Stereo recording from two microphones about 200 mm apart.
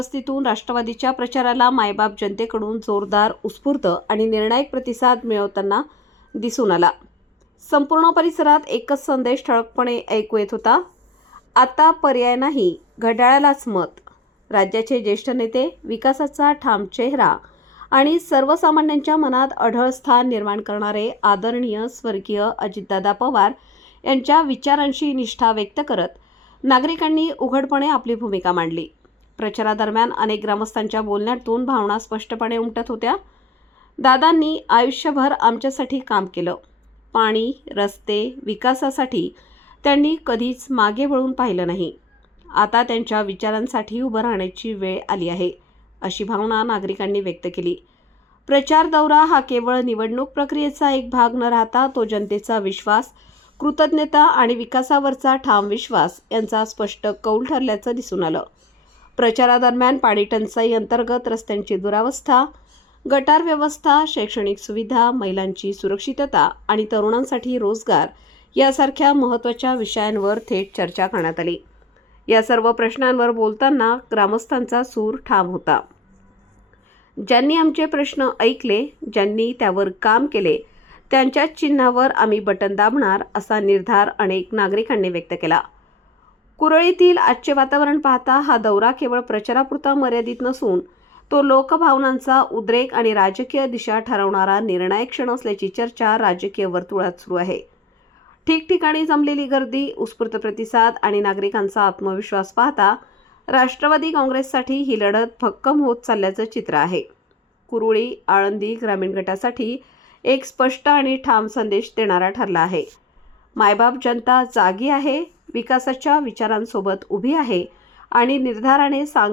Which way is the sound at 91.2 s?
15° left (ahead or behind).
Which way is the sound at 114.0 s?
15° left (ahead or behind).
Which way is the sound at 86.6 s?
15° left (ahead or behind).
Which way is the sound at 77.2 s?
10° left (ahead or behind).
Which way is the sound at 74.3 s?
15° left (ahead or behind).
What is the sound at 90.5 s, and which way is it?
Speech, 35° left (ahead or behind).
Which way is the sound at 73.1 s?
35° left (ahead or behind).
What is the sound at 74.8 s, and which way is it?
Speech, 35° left (ahead or behind).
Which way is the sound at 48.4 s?
10° left (ahead or behind).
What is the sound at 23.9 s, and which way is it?
A woman's voice, 15° left (ahead or behind).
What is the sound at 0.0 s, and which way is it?
Speech, 15° left (ahead or behind).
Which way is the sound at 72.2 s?
15° left (ahead or behind).